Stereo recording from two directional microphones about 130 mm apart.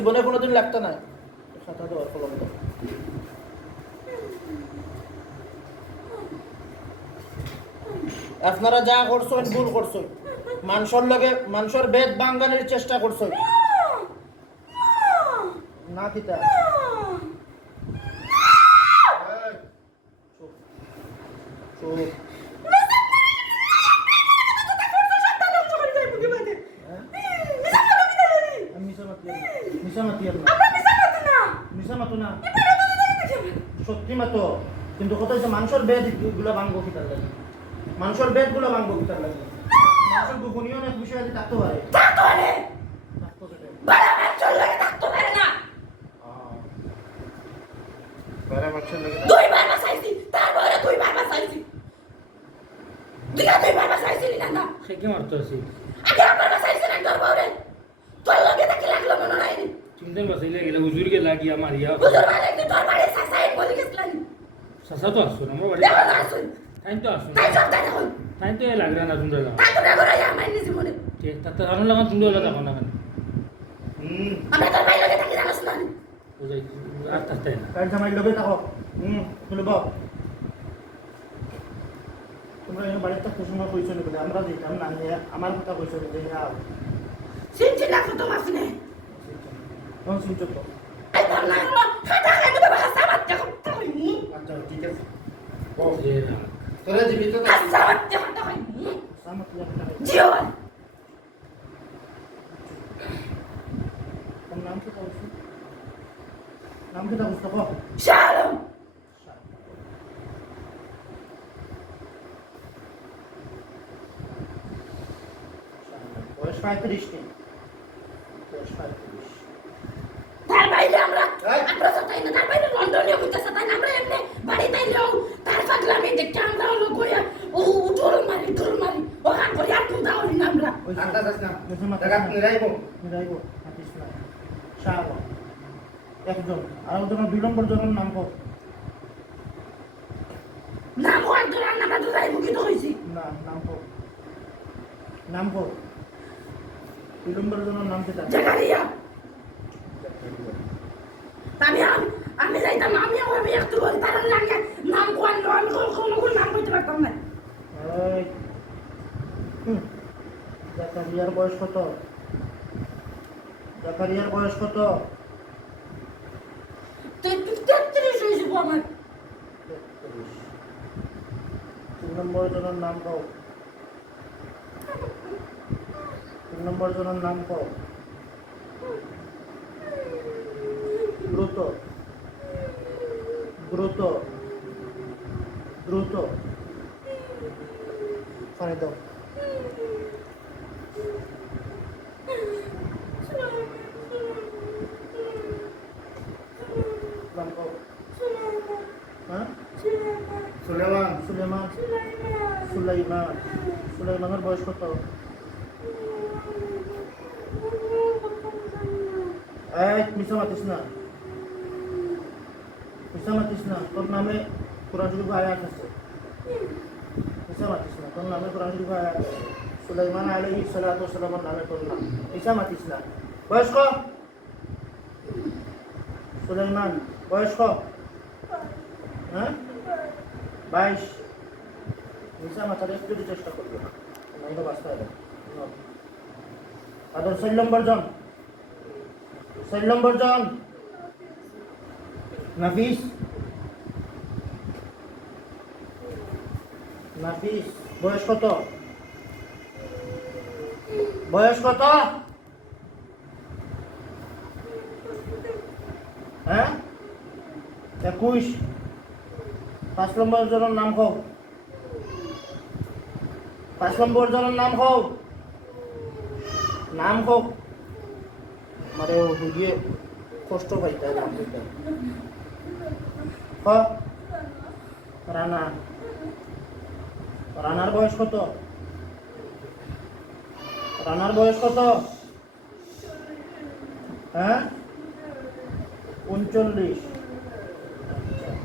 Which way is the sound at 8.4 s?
50° left (ahead or behind).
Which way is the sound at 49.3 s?
40° right (ahead or behind).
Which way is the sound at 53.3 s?
40° right (ahead or behind).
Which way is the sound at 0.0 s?
45° left (ahead or behind).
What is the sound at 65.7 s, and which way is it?
Speech, 30° right (ahead or behind).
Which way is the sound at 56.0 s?
35° right (ahead or behind).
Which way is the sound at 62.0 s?
35° right (ahead or behind).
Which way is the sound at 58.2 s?
40° right (ahead or behind).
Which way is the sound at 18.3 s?
20° right (ahead or behind).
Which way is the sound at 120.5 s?
25° right (ahead or behind).